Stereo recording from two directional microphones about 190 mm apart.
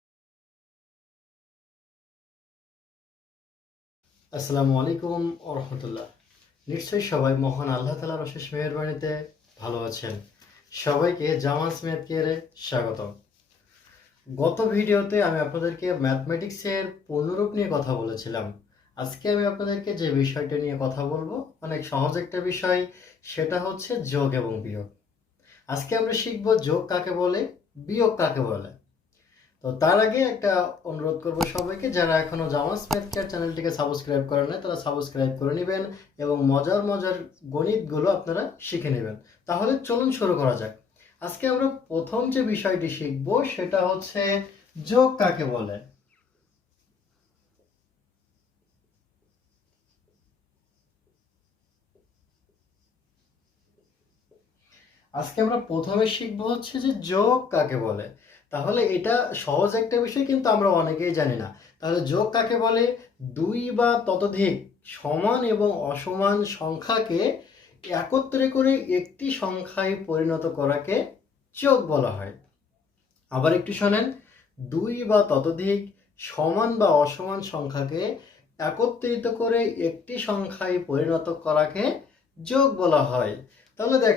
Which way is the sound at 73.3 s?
5° left (ahead or behind).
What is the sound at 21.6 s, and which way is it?
Speech, 15° left (ahead or behind).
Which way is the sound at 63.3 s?
10° left (ahead or behind).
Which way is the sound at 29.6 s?
15° left (ahead or behind).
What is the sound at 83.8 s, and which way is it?
Speech, 15° left (ahead or behind).